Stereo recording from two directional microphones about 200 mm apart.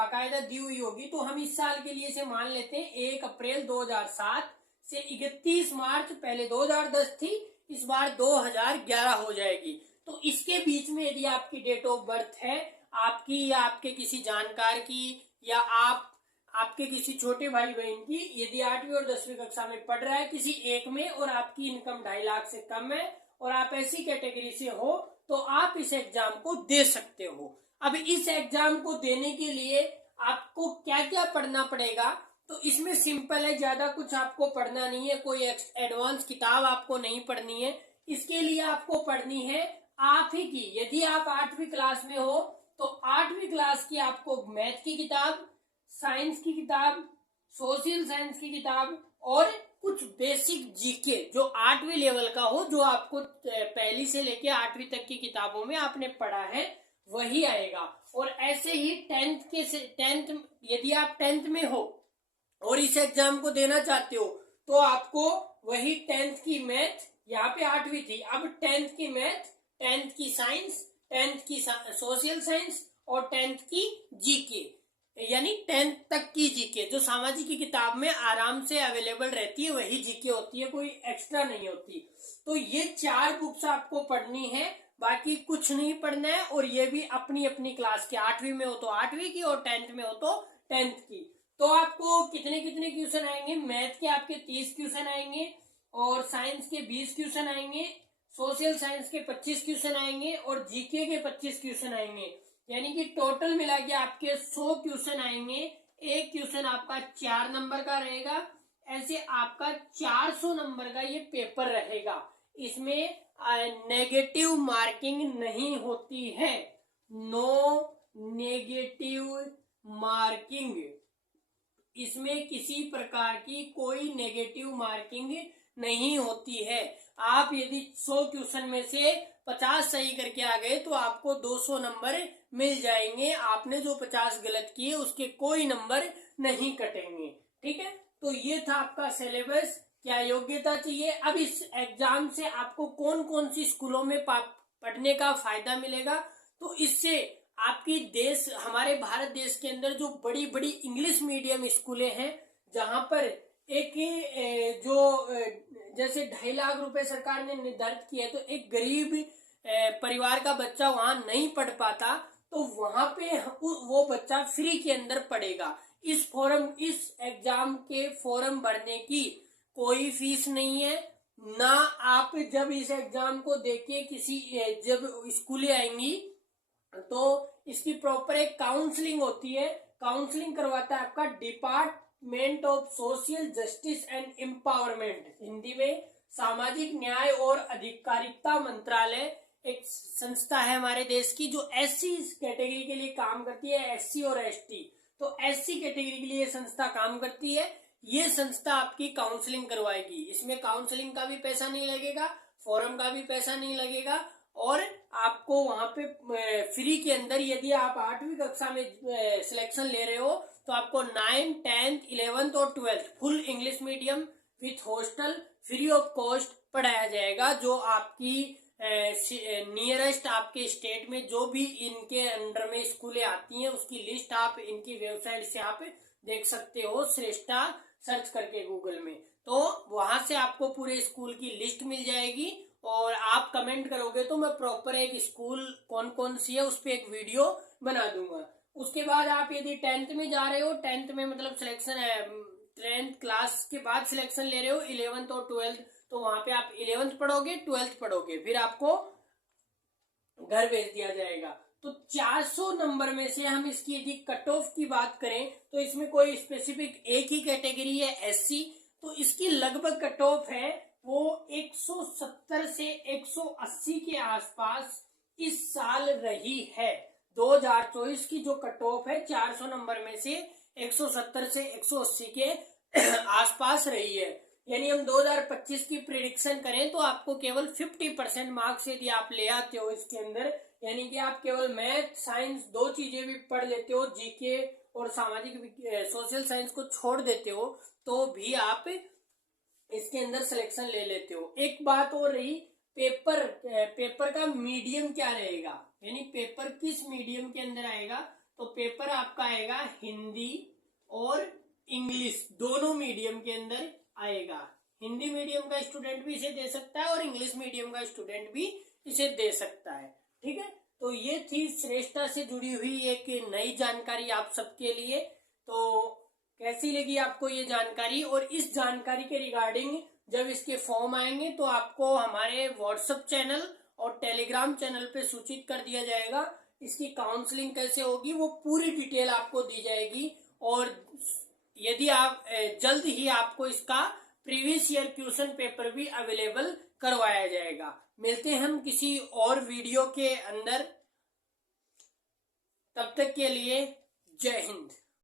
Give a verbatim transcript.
बाकायदा दी हुई होगी। तो हम इस साल के लिए से मान लेते हैं एक अप्रैल दो हजार सात से इकतीस मार्च, पहले दो हजार दस थी, इस बार दो हजार ग्यारह हो जाएगी। तो इसके बीच में यदि आपकी डेट ऑफ बर्थ है आपकी या आपके किसी जानकार की या आप आपके किसी छोटे भाई बहन की, यदि आठवीं और दसवीं कक्षा में पढ़ रहा है किसी एक में और आपकी इनकम ढाई लाख से कम है और आप ऐसी कैटेगरी से हो तो आप इस एग्जाम को दे सकते हो। अब इस एग्जाम को देने के लिए आपको क्या क्या पढ़ना पड़ेगा, तो इसमें सिंपल है, ज्यादा कुछ आपको पढ़ना नहीं है, कोई एडवांस किताब आपको नहीं पढ़नी है। इसके लिए आपको पढ़नी है आप ही की, यदि आप आठवीं क्लास में हो तो आठवीं क्लास की आपको मैथ की किताब, साइंस की किताब, सोशल साइंस की किताब और कुछ बेसिक जीके जो आठवीं लेवल का हो, जो आपको पहली से लेके आठवीं तक की किताबों में आपने पढ़ा है वही आएगा। और ऐसे ही टेंथ के से टेंथ यदि आप टेंथ में हो और इस एग्जाम को देना चाहते हो तो आपको वही टेंथ की मैथ, यहाँ पे आठवीं थी, अब टेंथ की मैथ, टेंथ की साइंस, टेंथ की सोशल साइंस और टेंथ की जीके, यानी टेंथ तक की जीके जो सामाजिक की किताब में आराम से अवेलेबल रहती है वही जीके होती है, कोई एक्स्ट्रा नहीं होती। तो ये चार बुक्स आपको पढ़नी है, बाकी कुछ नहीं पढ़ना है। और ये भी अपनी अपनी क्लास के, आठवीं में हो तो आठवीं की और टेंथ में हो तो टेंथ की। तो आपको कितने कितने क्वेश्चन आएंगे, मैथ के आपके तीस क्वेश्चन आएंगे और साइंस के बीस क्वेश्चन आएंगे, सोशल साइंस के पच्चीस क्वेश्चन आएंगे और जीके के पच्चीस क्वेश्चन आएंगे, यानी कि टोटल मिला के आपके सौ क्वेश्चन आएंगे। एक क्वेश्चन आपका चार नंबर का रहेगा, ऐसे आपका चार सौ नंबर का ये पेपर रहेगा। इसमें नेगेटिव मार्किंग नहीं होती है, नो नेगेटिव मार्किंग, इसमें किसी प्रकार की कोई नेगेटिव मार्किंग नहीं होती है। आप यदि सौ क्वेश्चन में से पचास सही करके आ गए तो आपको दो सौ नंबर मिल जाएंगे, आपने जो पचास गलत किए उसके कोई नंबर नहीं कटेंगे। ठीक है, तो ये था आपका सिलेबस, क्या योग्यता चाहिए। अब इस एग्जाम से आपको कौन कौन सी स्कूलों में पढ़ने का फायदा मिलेगा, तो इससे आपकी देश, हमारे भारत देश के अंदर जो बड़ी बड़ी इंग्लिश मीडियम स्कूलें हैं जहां पर एक जो जैसे ढाई लाख रुपए सरकार ने निर्धारित किया है, तो एक गरीब परिवार का बच्चा वहां नहीं पढ़ पाता तो वहां पे वो बच्चा फ्री के अंदर पढ़ेगा। इस फॉर्म इस एग्जाम के फॉर्म भरने की कोई फीस नहीं है, ना आप जब इस एग्जाम को देके किसी जब स्कूलें आएंगी तो इसकी प्रॉपर एक काउंसलिंग होती है, काउंसलिंग करवाता है आपका department of social justice and empowerment, Hindi में सामाजिक न्याय और अधिकारिता मंत्रालय। एक संस्था है हमारे देश की जो एससी कैटेगरी के लिए काम करती है, एससी और एसटी। तो एससी कैटेगरी के लिए संस्था काम करती है, ये संस्था आपकी काउंसलिंग करवाएगी। इसमें काउंसलिंग का भी पैसा नहीं लगेगा, फोरम का भी पैसा नहीं लगेगा, और आपको वहां पे फ्री के अंदर यदि आप आठवीं कक्षा में सिलेक्शन ले रहे हो तो आपको नाइन टेंथ इलेवेंथ और twelfth full English medium with hostel free of cost पढ़ाया जाएगा। जो आपकी नियरेस्ट आपके स्टेट में जो भी इनके अंडर में स्कूलें आती हैं उसकी लिस्ट आप इनकी वेबसाइट से आप देख सकते हो, श्रेष्ठा सर्च करके गूगल में। तो वहां से आपको पूरे स्कूल की लिस्ट मिल जाएगी और आप कमेंट करोगे तो मैं प्रॉपर एक स्कूल कौन कौन सी है उस पर एक वीडियो बना दूंगा। उसके बाद आप यदि टेंथ में जा रहे हो, टेंथ में मतलब सिलेक्शन है, टेंथ क्लास के बाद सिलेक्शन ले रहे हो इलेवेंथ और ट्वेल्थ, तो वहां पे आप इलेवेंथ पढ़ोगे, ट्वेल्थ पढ़ोगे, फिर आपको घर भेज दिया जाएगा। तो चार सौ नंबर में से हम इसकी यदि कट ऑफ की बात करें तो इसमें कोई स्पेसिफिक एक ही कैटेगरी है एससी, तो इसकी लगभग कट ऑफ है वो एक सौ सत्तर से एक सौ अस्सी के आसपास इस साल रही है। दो हज़ार चौबीस की जो कट ऑफ है चार सौ नंबर में से एक सौ सत्तर से एक सौ अस्सी के आसपास रही है। यानी हम दो हज़ार पच्चीस की प्रेडिक्शन करें तो आपको केवल पचास परसेंट मार्क्स यदि आप ले आते हो इसके अंदर, यानी कि आप केवल मैथ साइंस दो चीजें भी पढ़ लेते हो, जीके और सामाजिक सोशल साइंस को छोड़ देते हो, तो भी आप इसके अंदर सिलेक्शन ले लेते हो। एक बात और रही, पेपर पेपर का मीडियम क्या रहेगा, यानी पेपर किस मीडियम के अंदर आएगा, तो पेपर आपका आएगा हिंदी और इंग्लिश दोनों मीडियम के अंदर आएगा। हिंदी मीडियम का स्टूडेंट भी इसे दे सकता है और इंग्लिश मीडियम का स्टूडेंट भी इसे दे सकता है। ठीक है, तो ये थी श्रेष्ठा से जुड़ी हुई एक नई जानकारी आप सबके लिए। तो कैसी लगी आपको ये जानकारी, और इस जानकारी के रिगार्डिंग जब इसके फॉर्म आएंगे तो आपको हमारे व्हाट्सएप चैनल और टेलीग्राम चैनल पे सूचित कर दिया जाएगा। इसकी काउंसलिंग कैसे होगी वो पूरी डिटेल आपको दी जाएगी, और यदि आप जल्द ही आपको इसका प्रीवियस ईयर क्वेश्चन पेपर भी अवेलेबल करवाया जाएगा। मिलते हैं हम किसी और वीडियो के अंदर, तब तक के लिए जय हिंद।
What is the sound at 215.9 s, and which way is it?
Speech, 5° right (ahead or behind).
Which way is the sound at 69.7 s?
25° right (ahead or behind).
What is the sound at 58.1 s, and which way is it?
A woman's voice, 20° right (ahead or behind).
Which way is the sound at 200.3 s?
15° right (ahead or behind).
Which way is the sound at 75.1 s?
10° right (ahead or behind).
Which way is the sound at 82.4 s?
15° right (ahead or behind).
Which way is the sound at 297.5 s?
10° right (ahead or behind).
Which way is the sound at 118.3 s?
10° right (ahead or behind).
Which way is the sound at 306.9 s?
10° right (ahead or behind).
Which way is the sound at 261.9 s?
10° right (ahead or behind).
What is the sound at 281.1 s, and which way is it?
A woman's voice, 20° right (ahead or behind).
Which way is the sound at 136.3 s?
15° right (ahead or behind).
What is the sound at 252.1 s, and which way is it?
Speech, 20° right (ahead or behind).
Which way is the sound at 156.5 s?
15° right (ahead or behind).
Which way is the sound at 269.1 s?
Centre (ahead or behind).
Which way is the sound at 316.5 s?
5° right (ahead or behind).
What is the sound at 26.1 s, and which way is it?
Speech, 5° right (ahead or behind).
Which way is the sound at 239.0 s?
15° right (ahead or behind).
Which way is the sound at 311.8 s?
15° right (ahead or behind).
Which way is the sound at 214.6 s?
15° right (ahead or behind).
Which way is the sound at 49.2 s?
20° right (ahead or behind).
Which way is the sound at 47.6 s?
20° right (ahead or behind).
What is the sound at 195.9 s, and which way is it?
A woman's voice, 5° right (ahead or behind).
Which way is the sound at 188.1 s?
Centre (ahead or behind).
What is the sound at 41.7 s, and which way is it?
A woman's voice, 20° right (ahead or behind).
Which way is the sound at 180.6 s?
5° right (ahead or behind).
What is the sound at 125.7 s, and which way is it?
A woman's voice, 5° right (ahead or behind).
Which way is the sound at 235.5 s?
5° right (ahead or behind).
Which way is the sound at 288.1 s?
Centre (ahead or behind).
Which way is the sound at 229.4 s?
5° right (ahead or behind).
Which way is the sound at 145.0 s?
Centre (ahead or behind).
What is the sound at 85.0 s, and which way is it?
A woman's voice, 10° right (ahead or behind).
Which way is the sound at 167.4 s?
20° right (ahead or behind).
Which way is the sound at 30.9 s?
20° right (ahead or behind).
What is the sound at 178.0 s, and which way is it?
A woman's voice, 10° right (ahead or behind).